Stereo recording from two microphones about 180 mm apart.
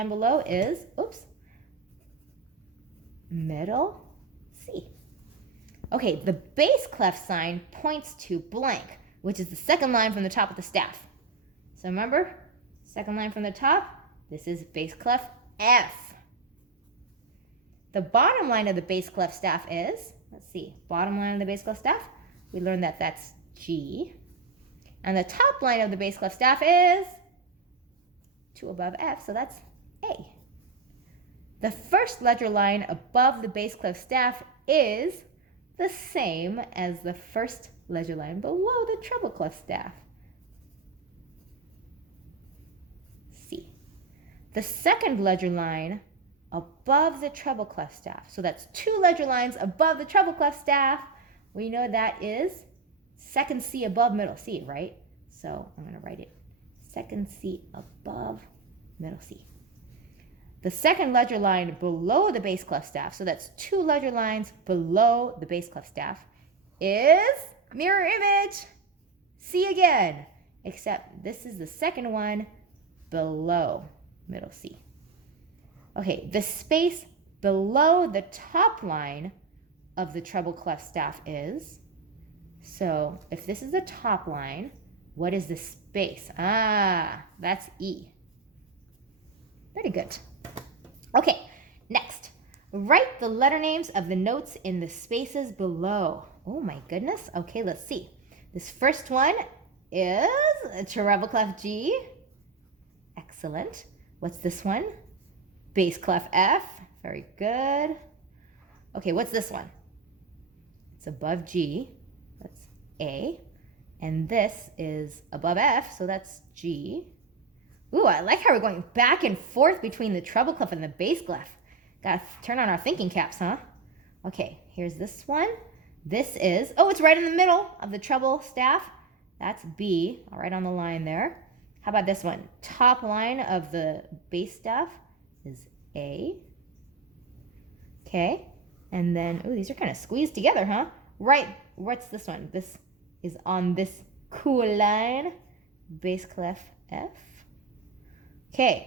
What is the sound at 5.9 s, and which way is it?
A woman's voice, 50° right (ahead or behind).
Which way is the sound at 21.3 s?
55° right (ahead or behind).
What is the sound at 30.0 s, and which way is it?
Babbling, 55° right (ahead or behind).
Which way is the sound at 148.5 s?
45° right (ahead or behind).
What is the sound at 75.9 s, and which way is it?
A woman's voice, 50° right (ahead or behind).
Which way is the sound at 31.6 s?
55° right (ahead or behind).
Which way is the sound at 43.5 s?
55° right (ahead or behind).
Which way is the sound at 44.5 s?
50° right (ahead or behind).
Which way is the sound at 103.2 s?
45° right (ahead or behind).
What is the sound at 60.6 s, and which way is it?
A woman's voice, 50° right (ahead or behind).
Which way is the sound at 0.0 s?
50° right (ahead or behind).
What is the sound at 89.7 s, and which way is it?
A woman's voice, 55° right (ahead or behind).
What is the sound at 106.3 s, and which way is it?
Speech, 45° right (ahead or behind).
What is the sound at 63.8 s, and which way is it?
A woman's voice, 50° right (ahead or behind).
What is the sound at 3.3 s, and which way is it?
A woman's voice, 45° right (ahead or behind).